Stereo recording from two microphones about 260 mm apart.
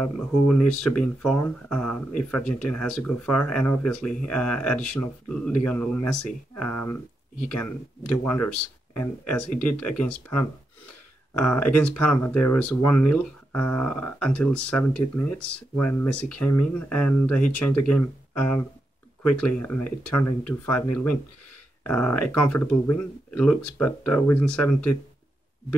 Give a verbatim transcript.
um, who needs to be informed um, if Argentina has to go far, and obviously uh, addition of Lionel Messi, um, he can do wonders, and as he did against Panama. Uh, against Panama, there was one nil uh, until seventieth minutes when Messi came in and he changed the game uh, quickly, and it turned into five nil win. Uh, a comfortable win, it looks, but uh, within seventy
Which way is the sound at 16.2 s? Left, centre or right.
Centre.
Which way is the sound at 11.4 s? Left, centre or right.
Left.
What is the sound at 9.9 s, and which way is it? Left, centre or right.
Speech, left.